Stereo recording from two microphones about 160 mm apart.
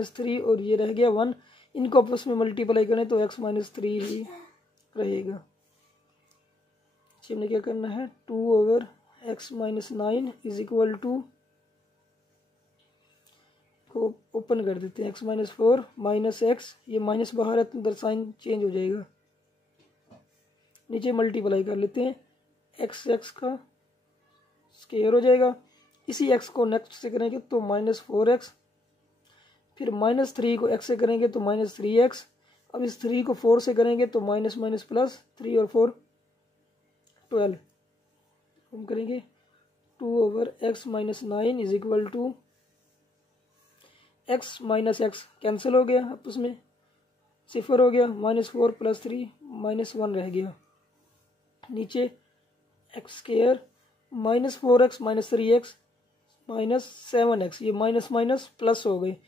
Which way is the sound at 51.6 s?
30° left (ahead or behind).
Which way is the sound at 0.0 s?
30° left (ahead or behind).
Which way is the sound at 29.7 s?
30° left (ahead or behind).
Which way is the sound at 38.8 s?
30° left (ahead or behind).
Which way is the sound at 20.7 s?
30° left (ahead or behind).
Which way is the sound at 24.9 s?
30° left (ahead or behind).